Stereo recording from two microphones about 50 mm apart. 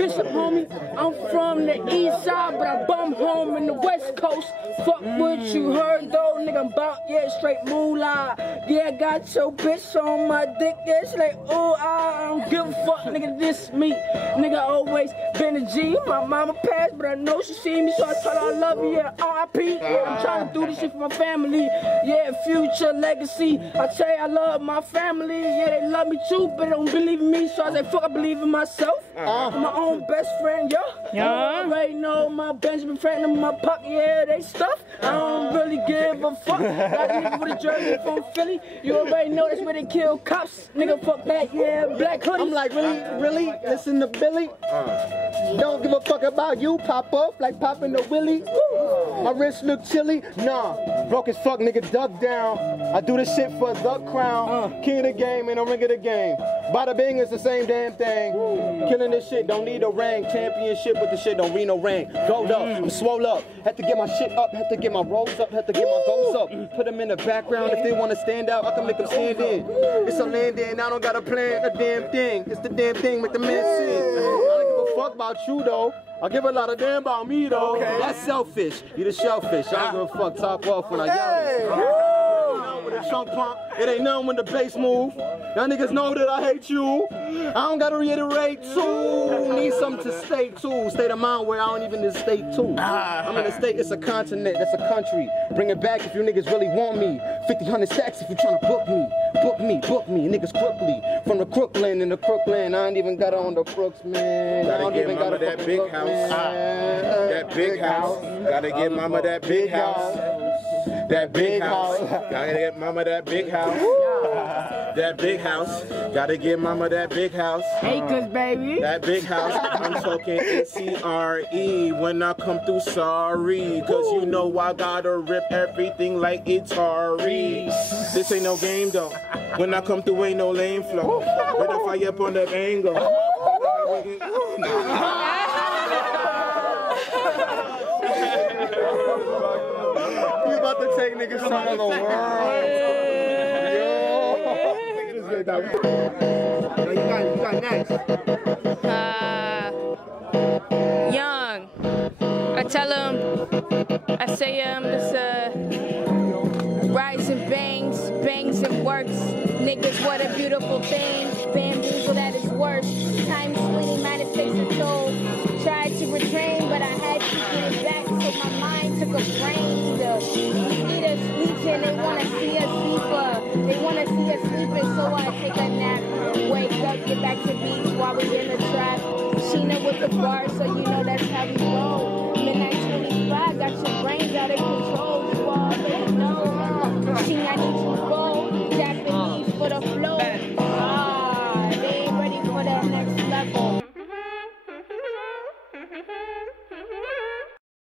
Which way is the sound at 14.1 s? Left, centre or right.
Right.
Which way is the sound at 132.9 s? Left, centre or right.
Left.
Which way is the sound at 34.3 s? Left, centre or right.
Right.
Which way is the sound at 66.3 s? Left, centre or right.
Left.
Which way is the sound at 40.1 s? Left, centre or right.
Right.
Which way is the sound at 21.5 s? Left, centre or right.
Right.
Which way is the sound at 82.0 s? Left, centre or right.
Right.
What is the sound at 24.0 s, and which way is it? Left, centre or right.
Music, centre.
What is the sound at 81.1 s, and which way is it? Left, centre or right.
Speech, right.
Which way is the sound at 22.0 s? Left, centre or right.
Right.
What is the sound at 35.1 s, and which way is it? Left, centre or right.
Music, right.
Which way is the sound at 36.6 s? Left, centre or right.
Left.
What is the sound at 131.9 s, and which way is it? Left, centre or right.
Speech, centre.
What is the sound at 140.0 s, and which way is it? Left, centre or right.
A man's voice, centre.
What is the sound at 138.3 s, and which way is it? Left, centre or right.
Speech, centre.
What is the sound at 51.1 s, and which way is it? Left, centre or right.
Speech, left.